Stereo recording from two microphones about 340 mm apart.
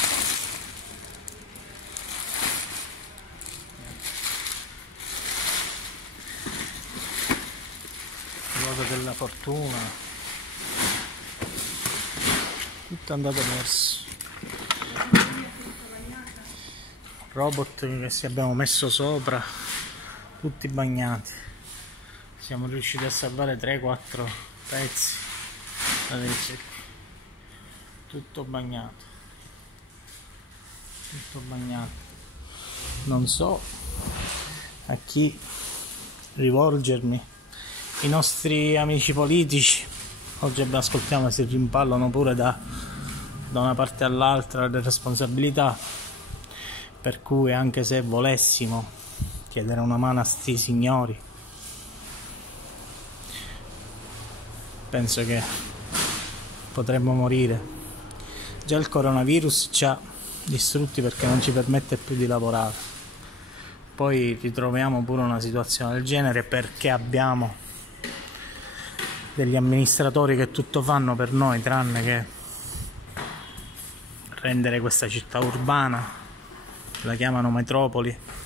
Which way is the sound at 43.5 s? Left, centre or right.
Centre.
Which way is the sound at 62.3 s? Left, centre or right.
Centre.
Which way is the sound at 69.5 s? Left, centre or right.
Centre.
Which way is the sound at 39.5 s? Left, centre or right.
Centre.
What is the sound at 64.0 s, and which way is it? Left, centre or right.
Speech, centre.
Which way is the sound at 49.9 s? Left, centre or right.
Centre.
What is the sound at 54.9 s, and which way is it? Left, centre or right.
Speech, centre.